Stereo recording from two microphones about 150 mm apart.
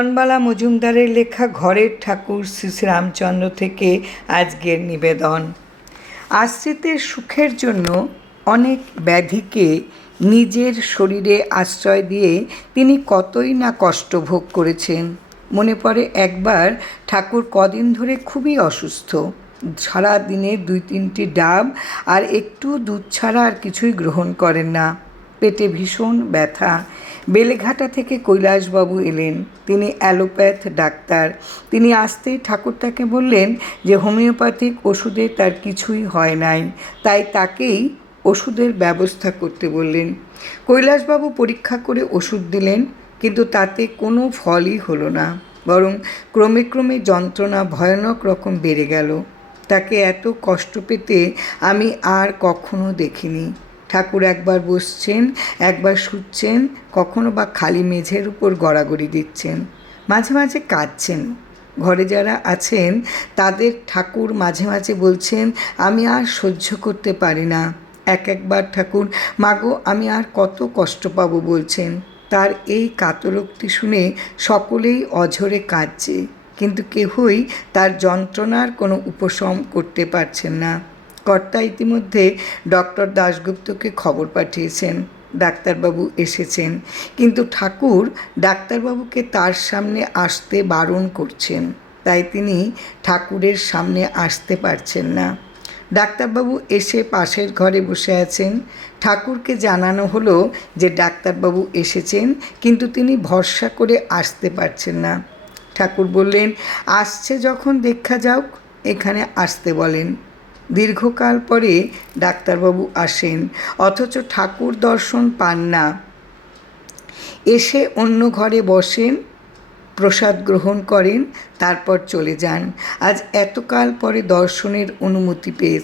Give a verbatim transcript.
প্রাণবালা মজুমদারের লেখা ঘরের ঠাকুর শ্রী শ্রীরামচন্দ্র থেকে আজকের নিবেদন। আশ্রিতের সুখের জন্য অনেক ব্যাধিকে নিজের শরীরে আশ্রয় দিয়ে তিনি কতই না কষ্ট ভোগ করেছেন। মনে পড়ে একবার ঠাকুর কদিন ধরে খুবই অসুস্থ, সারা দিনে দুই তিনটি ডাব আর একটু দুধ ছাড়া আর কিছুই গ্রহণ করেন না। পেটে ভীষণ ব্যথা। বেলেঘাটা থেকে কৈলাসবাবু এলেন, তিনি অ্যালোপ্যাথ ডাক্তার। তিনি আসতেই ঠাকুর তাকে বললেন যে হোমিওপ্যাথিক ওষুধে তার কিছুই হয় নাই, তাই তাকেই ওষুধের ব্যবস্থা করতে বললেন। কৈলাসবাবু পরীক্ষা করে ওষুধ দিলেন, কিন্তু তাতে কোনো ফলই হলো না, বরং ক্রমে ক্রমে যন্ত্রণা ভয়ানক রকম বেড়ে গেল। তাকে এত কষ্ট পেতে আমি আর কখনো দেখিনি। ঠাকুর একবার বসছেন, একবার শুচ্ছেন, কখনো বা খালি মেঝের উপর গড়াগড়ি দিচ্ছেন, মাঝে মাঝে কাঁদছেন। ঘরে যারা আছেন তাদের ঠাকুর মাঝে মাঝে বলছেন, আমি আর সহ্য করতে পারি না। এক একবার ঠাকুর, মাগো আমি আর কত কষ্ট পাবো বলছেন। তার এই কাতরোক্তি শুনে সকলেই অঝরে কাঁদছে, কিন্তু কেহই তার যন্ত্রণার কোনো উপশম করতে পারছেন না। কর্তা ইতিমধ্যে ডক্টর দাশগুপ্তকে খবর পাঠিয়েছেন, ডাক্তারবাবু এসেছেন, কিন্তু ঠাকুর ডাক্তারবাবুকে তার সামনে আসতে বারণ করছেন, তাই তিনি ঠাকুরের সামনে আসতে পারছেন না। ডাক্তারবাবু এসে পাশের ঘরে বসে আছেন। ঠাকুরকে জানানো হলো যে ডাক্তারবাবু এসেছেন, কিন্তু তিনি ভরসা করে আসতে পারছেন না। ঠাকুর বললেন, আসছে যখন দেখা যাওক, এখানে আসতে বলেন। দীর্ঘকাল পরে ডাক্তারবাবু আসেন, অথচ ঠাকুর দর্শন পান না। এসে অন্য ঘরে বসেন, প্রসাদ গ্রহণ করেন, তারপর চলে যান। আজ এতকাল পরে দর্শনের অনুমতি পেয়েছেন।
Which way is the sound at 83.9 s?
25° left (ahead or behind).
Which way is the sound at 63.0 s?
20° left (ahead or behind).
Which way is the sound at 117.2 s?
25° left (ahead or behind).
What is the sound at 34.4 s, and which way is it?
Speech, 10° right (ahead or behind).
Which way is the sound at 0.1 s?
Centre (ahead or behind).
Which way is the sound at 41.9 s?
20° left (ahead or behind).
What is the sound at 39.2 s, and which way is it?
Speech, 20° left (ahead or behind).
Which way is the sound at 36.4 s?
10° right (ahead or behind).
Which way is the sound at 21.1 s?
10° right (ahead or behind).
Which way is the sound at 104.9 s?
20° left (ahead or behind).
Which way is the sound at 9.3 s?
10° right (ahead or behind).